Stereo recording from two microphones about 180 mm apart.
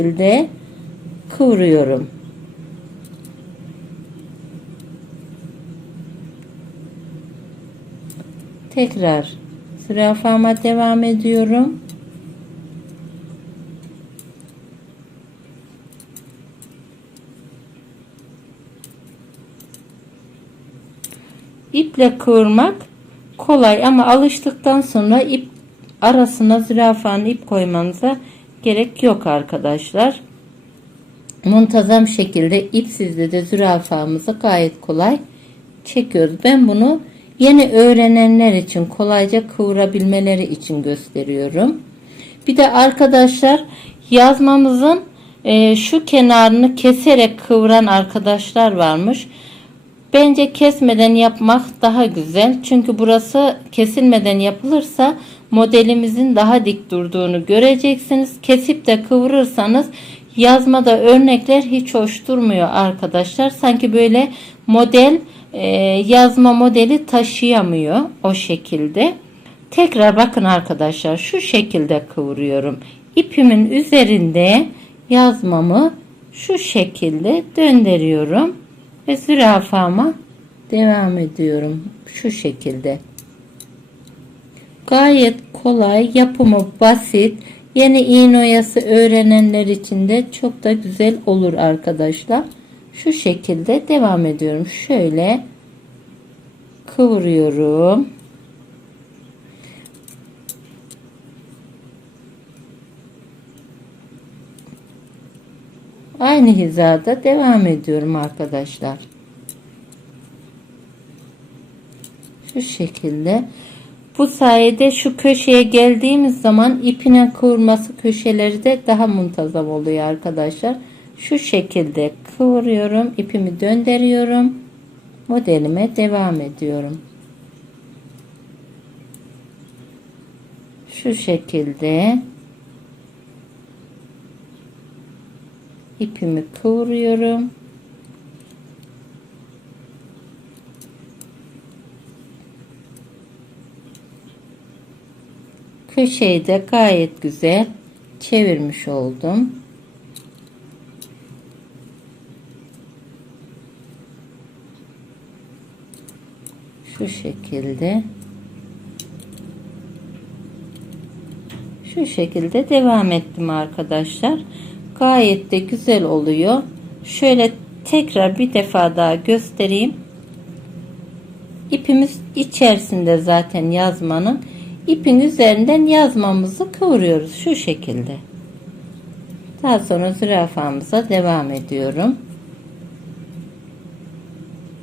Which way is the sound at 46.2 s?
Centre (ahead or behind).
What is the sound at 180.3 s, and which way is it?
A woman's voice, 20° left (ahead or behind).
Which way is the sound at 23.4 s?
5° left (ahead or behind).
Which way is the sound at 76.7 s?
10° left (ahead or behind).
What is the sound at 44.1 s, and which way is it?
Speech, centre (ahead or behind).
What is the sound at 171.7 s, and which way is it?
A woman's voice, 20° left (ahead or behind).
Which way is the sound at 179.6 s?
20° left (ahead or behind).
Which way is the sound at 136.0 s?
20° left (ahead or behind).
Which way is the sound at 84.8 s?
30° left (ahead or behind).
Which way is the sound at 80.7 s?
25° left (ahead or behind).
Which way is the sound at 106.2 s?
25° left (ahead or behind).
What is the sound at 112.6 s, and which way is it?
A woman's voice, 25° left (ahead or behind).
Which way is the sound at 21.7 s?
10° left (ahead or behind).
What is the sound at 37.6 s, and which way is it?
A woman's voice, 20° left (ahead or behind).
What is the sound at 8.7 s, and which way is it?
A woman's voice, 25° left (ahead or behind).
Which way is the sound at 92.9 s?
25° left (ahead or behind).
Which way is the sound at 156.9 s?
25° left (ahead or behind).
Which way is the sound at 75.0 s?
20° left (ahead or behind).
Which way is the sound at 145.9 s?
25° left (ahead or behind).